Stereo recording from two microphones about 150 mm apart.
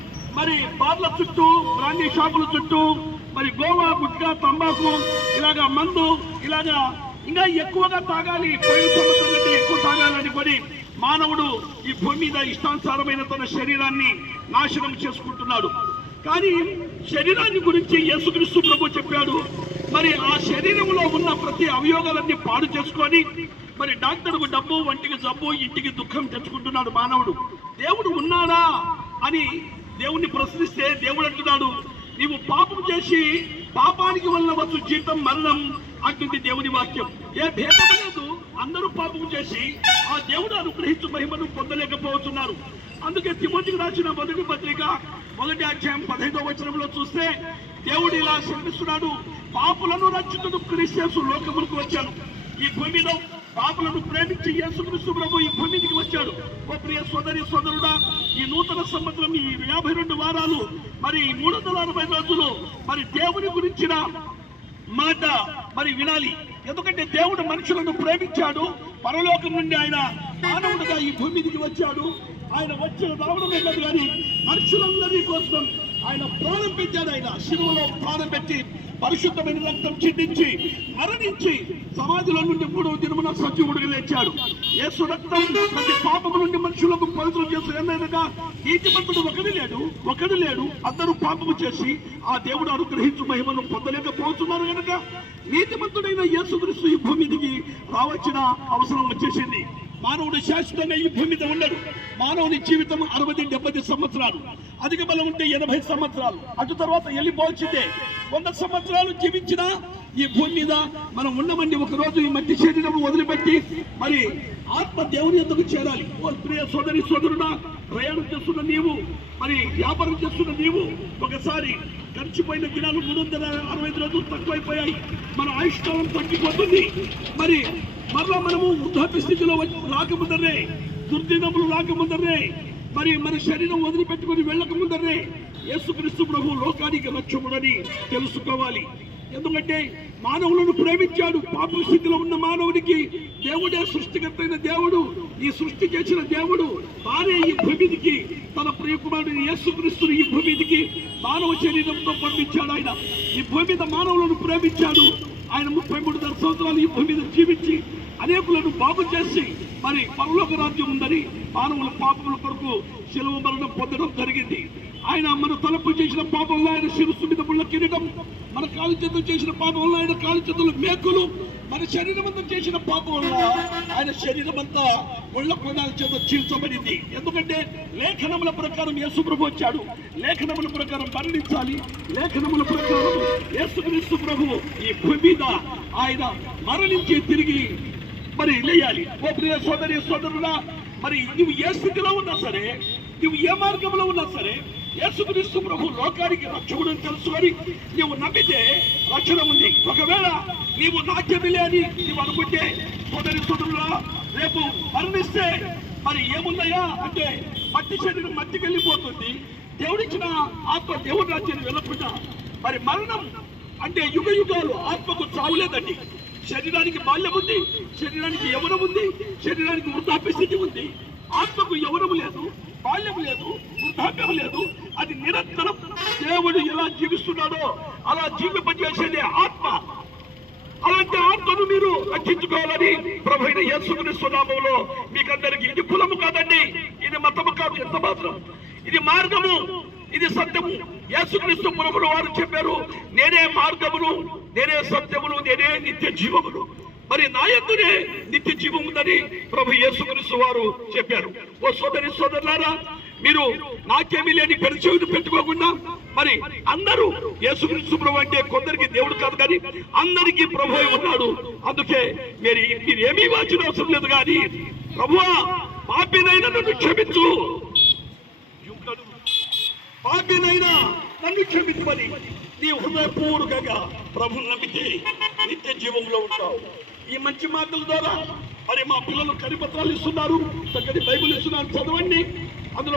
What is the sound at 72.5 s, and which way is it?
Speech, 60° left (ahead or behind).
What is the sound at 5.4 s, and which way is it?
A man's voice, 5° right (ahead or behind).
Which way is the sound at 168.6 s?
50° right (ahead or behind).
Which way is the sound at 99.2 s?
25° right (ahead or behind).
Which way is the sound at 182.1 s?
25° left (ahead or behind).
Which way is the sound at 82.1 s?
50° right (ahead or behind).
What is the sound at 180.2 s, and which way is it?
A man's voice, 5° right (ahead or behind).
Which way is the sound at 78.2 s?
90° right.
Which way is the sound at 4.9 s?
55° right (ahead or behind).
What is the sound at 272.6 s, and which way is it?
A man's voice, 70° left (ahead or behind).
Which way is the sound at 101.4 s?
90° right.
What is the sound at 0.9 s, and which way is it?
A man's voice, 10° right (ahead or behind).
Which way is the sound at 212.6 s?
10° right (ahead or behind).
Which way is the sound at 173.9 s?
60° right (ahead or behind).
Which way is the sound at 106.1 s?
30° right (ahead or behind).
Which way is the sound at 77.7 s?
35° right (ahead or behind).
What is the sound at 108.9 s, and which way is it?
Speech, 90° right.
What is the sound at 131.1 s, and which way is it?
Speech, 15° right (ahead or behind).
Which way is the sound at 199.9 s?
15° right (ahead or behind).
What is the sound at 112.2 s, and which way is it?
A man's voice, 20° right (ahead or behind).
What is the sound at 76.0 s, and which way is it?
Speech, 40° right (ahead or behind).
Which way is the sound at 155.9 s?
10° right (ahead or behind).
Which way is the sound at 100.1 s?
55° right (ahead or behind).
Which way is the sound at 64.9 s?
15° right (ahead or behind).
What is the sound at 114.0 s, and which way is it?
A man's voice, 10° left (ahead or behind).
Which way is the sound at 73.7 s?
40° left (ahead or behind).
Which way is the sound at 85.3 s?
45° right (ahead or behind).